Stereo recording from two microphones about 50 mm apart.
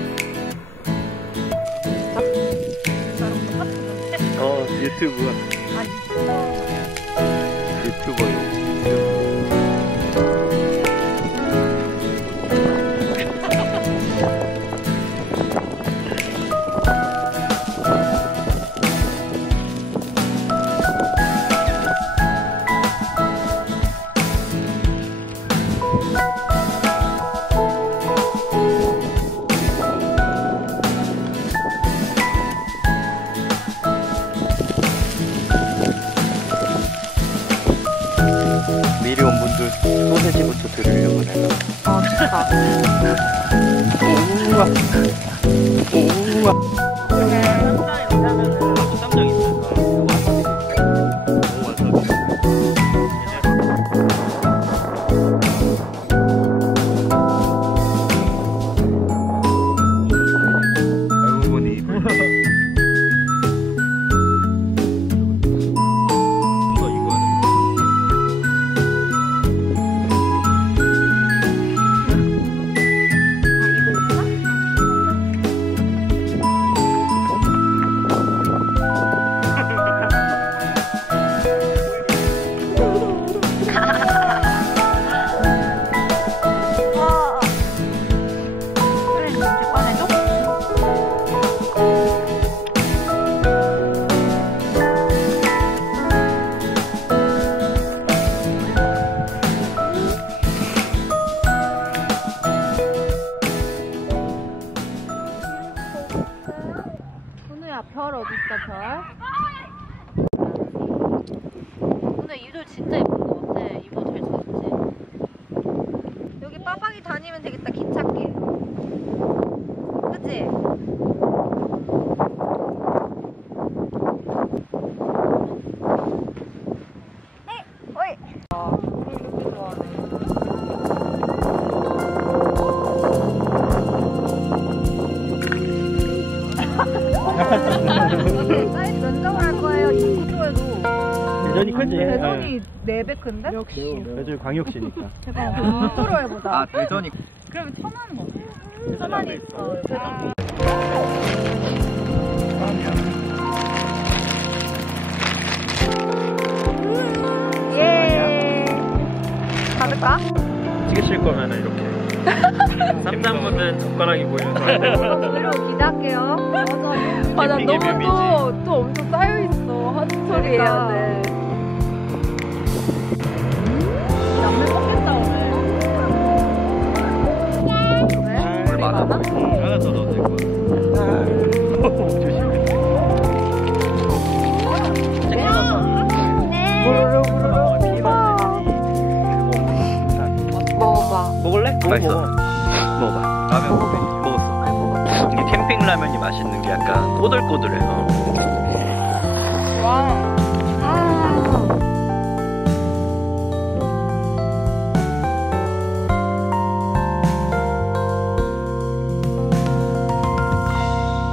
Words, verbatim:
어, 유튜브. 아, 유튜버요. 미리 온 분들 소세지부터 들으려고 내가. 아, 진짜. 우와. 우와. 네, 쌈장이 없다면은. 나도 쌈장 있어. 알고 보니. 별 어딨어, 별? 근데 이도 진짜 예쁜 것 같아. 이거 잘 찾았지? 여기 빠박이 다니면 되겠다, 기찻길. 그치? 에이! 어이! 아, 이렇게 좋아하네. 사이즈 면접을 할 거예요. 이 구조에도 대전이 크지? 대전이 네 배 큰데? 역시 대전이 광역시니까. 제가 구조로 해보자. 아, 대전이 그러면 천안 거네. 천안이 있어. 대전. 예. 받을까? 찍으실 거면 이렇게 삼단분은 젓가락이 보이면서 뒤로 기대할게요. 맞아. 맞아, 너무 또, 또 엄청 쌓여있어. 한철이에요. 네. 남들 먹겠다 오늘. 네? 물 많아? 하나 더 넣어도 될 것 같아. 조심해. 먹어봐. 먹을래? 맛있어. 먹어봐. 라면 먹었어. 이게 캠핑 라면이 맛있는 게 약간 꼬들꼬들해요. 와.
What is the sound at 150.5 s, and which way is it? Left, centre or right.
Music, centre.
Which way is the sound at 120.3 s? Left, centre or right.
Left.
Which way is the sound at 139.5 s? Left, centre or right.
Left.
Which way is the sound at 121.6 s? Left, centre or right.
Left.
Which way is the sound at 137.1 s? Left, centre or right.
Centre.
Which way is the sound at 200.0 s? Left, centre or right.
Centre.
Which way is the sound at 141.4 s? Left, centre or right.
Right.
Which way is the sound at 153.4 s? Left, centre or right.
Left.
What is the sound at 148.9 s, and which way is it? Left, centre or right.
Speech, right.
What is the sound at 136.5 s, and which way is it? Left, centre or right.
Music, left.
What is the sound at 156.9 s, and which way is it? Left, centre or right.
Music, left.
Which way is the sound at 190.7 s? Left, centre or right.
Centre.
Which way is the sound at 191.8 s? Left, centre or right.
Right.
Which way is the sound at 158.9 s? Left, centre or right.
Right.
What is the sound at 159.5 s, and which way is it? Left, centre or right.
Vehicle, left.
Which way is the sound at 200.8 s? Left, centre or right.
Centre.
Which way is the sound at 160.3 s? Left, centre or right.
Centre.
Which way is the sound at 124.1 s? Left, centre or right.
Left.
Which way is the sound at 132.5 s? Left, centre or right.
Centre.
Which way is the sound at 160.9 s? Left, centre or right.
Right.